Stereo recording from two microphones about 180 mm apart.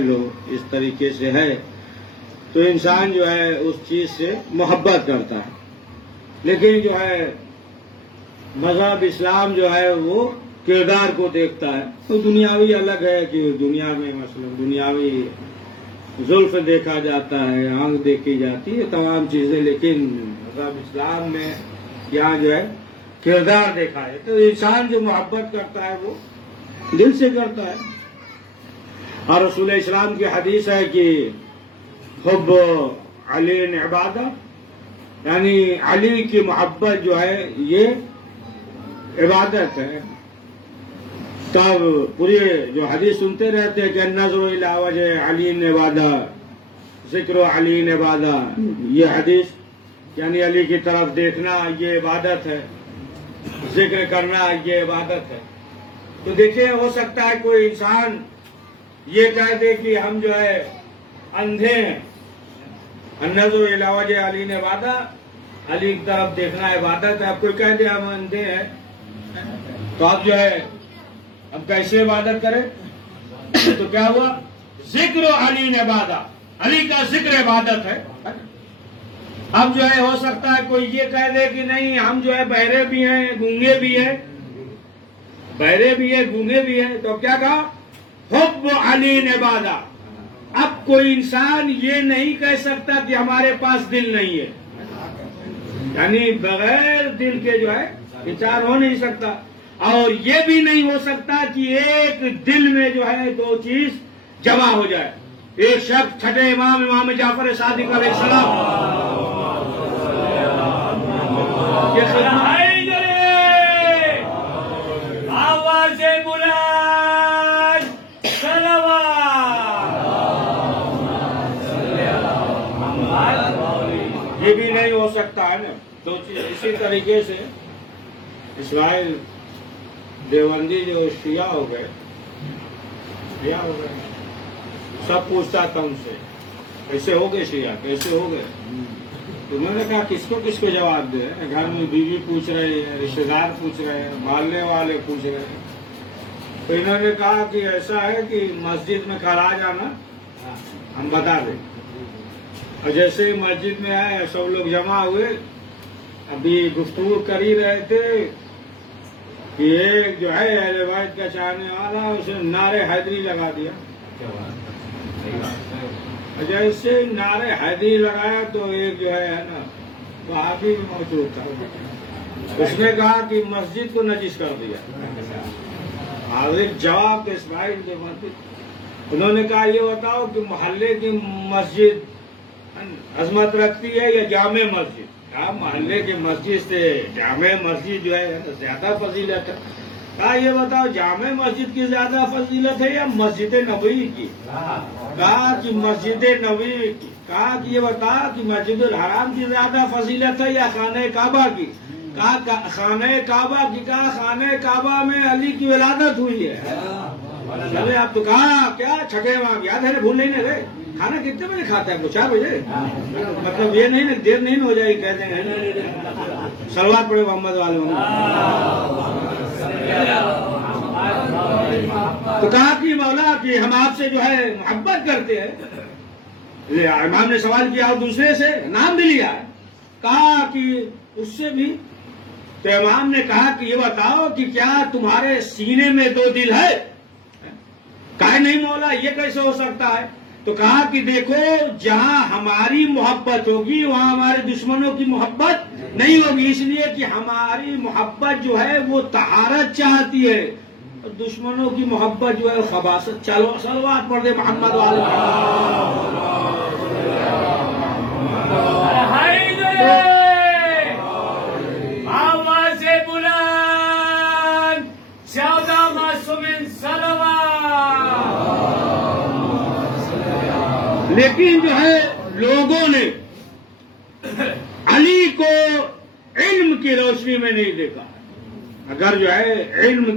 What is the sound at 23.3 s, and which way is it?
A man's voice, 50° left (ahead or behind).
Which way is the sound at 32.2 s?
50° left (ahead or behind).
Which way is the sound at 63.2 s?
55° left (ahead or behind).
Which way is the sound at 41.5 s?
55° left (ahead or behind).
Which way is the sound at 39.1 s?
50° left (ahead or behind).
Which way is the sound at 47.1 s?
60° left (ahead or behind).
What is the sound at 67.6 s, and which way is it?
A man's voice, 60° left (ahead or behind).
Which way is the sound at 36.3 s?
50° left (ahead or behind).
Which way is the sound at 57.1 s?
50° left (ahead or behind).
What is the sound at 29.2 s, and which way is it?
A man's voice, 45° left (ahead or behind).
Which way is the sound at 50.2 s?
50° left (ahead or behind).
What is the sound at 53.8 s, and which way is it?
A man's voice, 55° left (ahead or behind).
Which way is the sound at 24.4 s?
60° left (ahead or behind).